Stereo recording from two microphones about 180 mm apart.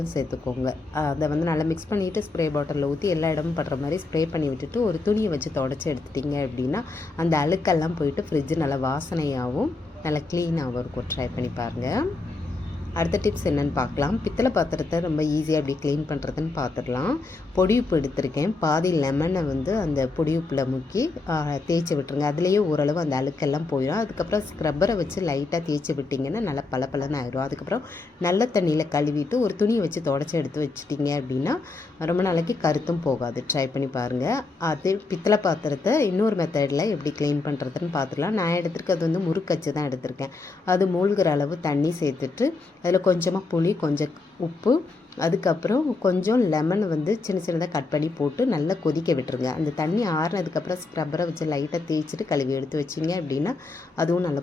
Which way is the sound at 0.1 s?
15° left (ahead or behind).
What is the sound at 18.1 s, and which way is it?
A woman's voice, 20° left (ahead or behind).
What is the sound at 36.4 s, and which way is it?
A woman's voice, 20° left (ahead or behind).